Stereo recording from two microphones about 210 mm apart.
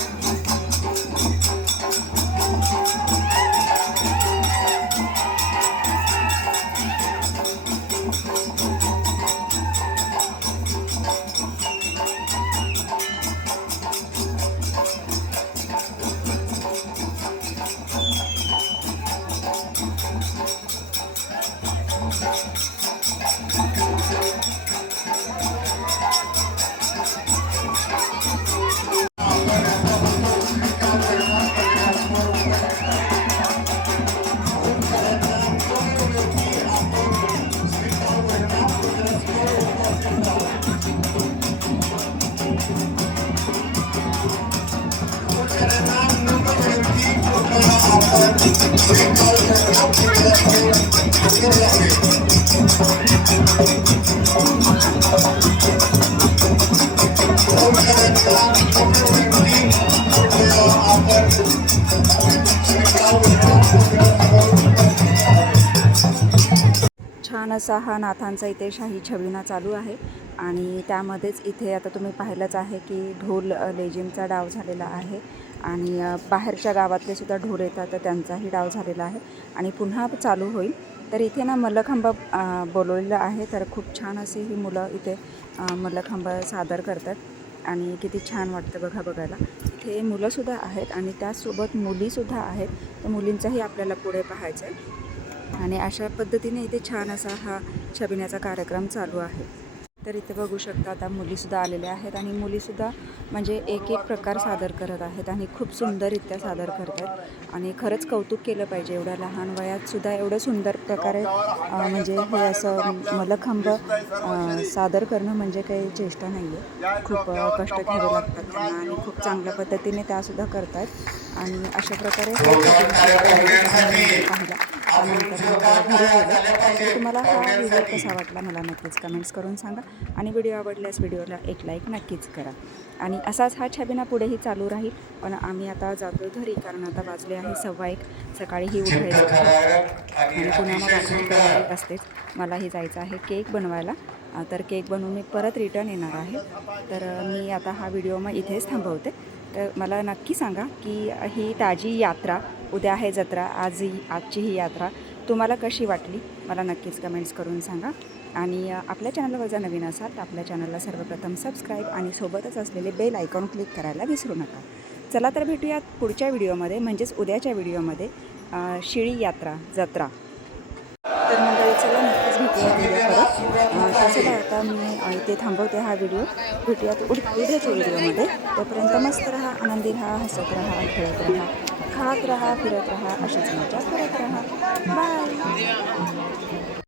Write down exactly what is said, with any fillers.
छान असा हा नाथांचा इथे शाही छबिना चालू आहे आणि त्यामध्येच इथे आता तुम्ही पाहिलंच आहे की ढोल लेझिमचा डाव झालेला आहे आणि बाहेरच्या गावातले सुद्धा ढोल येतात तर त्यांचाही डाव झालेला आहे आणि पुन्हा चालू होईल. तर इथे ना मल्लखांब बोलवलेलं आहे तर खूप छान असे ही मुलं इथे मल्लखांब सादर करतात आणि किती छान वाटतं बघा बघायला. इथे मुलंसुद्धा आहेत आणि त्याचसोबत मुलीसुद्धा आहेत तर मुलींचाही आपल्याला पुढे पाहायचं आहे आणि अशा पद्धतीने इथे छान असा हा छबिन्याचा कार्यक्रम चालू आहे. तर इथे बघू शकता आता मुलीसुद्धा आलेल्या आहेत आणि मुलीसुद्धा म्हणजे एक एक प्रकार सादर करत आहेत आणि खूप सुंदररित्या सादर करत आहेत आणि खरंच कौतुक केलं पाहिजे. एवढ्या लहान वयातसुद्धा एवढं सुंदर प्रकारे म्हणजे हे असं मल्लखांब सादर करणं म्हणजे काही चेष्टा नाही आहे. खूप कष्ट घ्यावे लागतात त्यांना आणि खूप चांगल्या पद्धतीने त्यासुद्धा करत आहेत आणि अशा प्रकारे पाहिला त्यानंतर घरी गेलं. तुम्हाला हा व्हिडिओ कसा वाटला मला नक्कीच कमेंट्स करून सांगा आणि व्हिडिओ आवडल्यास व्हिडिओला एक लाईक नक्कीच करा आणि असाच हा छबिना पुढेही चालू राहील. पण आम्ही आता जातो घरी कारण आता वाजले आहे सव्वा एक. सकाळीही उठायचं आणि पुन्हा मग ऑफिस असतेच. मलाही जायचं आहे केक बनवायला तर केक बनवून मी परत रिटर्न येणार आहे. तर मी आता हा व्हिडिओ मग इथेच थांबवते. तर मला नक्की सांगा की ही ताजी यात्रा उद्या आहे जत्रा आज आजची ही यात्रा तुम्हाला कशी वाटली मला नक्कीच कमेंट्स करून सांगा आणि आपल्या चॅनलवर जर नवीन असाल तर आपल्या चॅनलला सर्वप्रथम सबस्क्राईब आणि सोबतच असलेले बेल आयकॉन क्लिक करायला विसरू नका. चला तर भेटूयात पुढच्या व्हिडिओमध्ये म्हणजेच उद्याच्या व्हिडिओमध्ये शिळी यात्रा जत्रा. तर मंडळी चला नक्कीच भेटूया व्हिडिओ परत. चला आता मी इथे थांबवते हा व्हिडिओ. भेटूयात उड उद्याच्या व्हिडिओमध्ये. तोपर्यंत मस्त राहा आनंदी राहा हसत राहा खेळत राहा खात राहा फिरत राहा अशीच मजा करत राहा. बाय.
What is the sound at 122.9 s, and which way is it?
A man's voice, 55° right (ahead or behind).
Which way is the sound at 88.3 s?
5° left (ahead or behind).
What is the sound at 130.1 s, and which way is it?
Speech, 10° right (ahead or behind).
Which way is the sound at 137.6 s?
5° right (ahead or behind).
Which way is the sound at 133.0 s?
5° right (ahead or behind).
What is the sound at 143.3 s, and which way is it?
A woman's voice, 5° right (ahead or behind).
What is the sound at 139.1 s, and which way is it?
A man's voice, 60° right (ahead or behind).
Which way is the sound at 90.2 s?
5° right (ahead or behind).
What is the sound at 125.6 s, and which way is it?
A man's voice, 60° right (ahead or behind).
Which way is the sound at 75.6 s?
5° right (ahead or behind).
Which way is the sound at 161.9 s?
10° right (ahead or behind).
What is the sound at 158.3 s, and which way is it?
A woman's voice, 5° right (ahead or behind).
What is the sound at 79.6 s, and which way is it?
Speech, centre (ahead or behind).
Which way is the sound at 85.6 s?
5° left (ahead or behind).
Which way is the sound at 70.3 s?
Centre (ahead or behind).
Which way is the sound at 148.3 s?
5° right (ahead or behind).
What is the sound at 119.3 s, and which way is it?
Speech, 5° right (ahead or behind).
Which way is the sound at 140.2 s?
60° right (ahead or behind).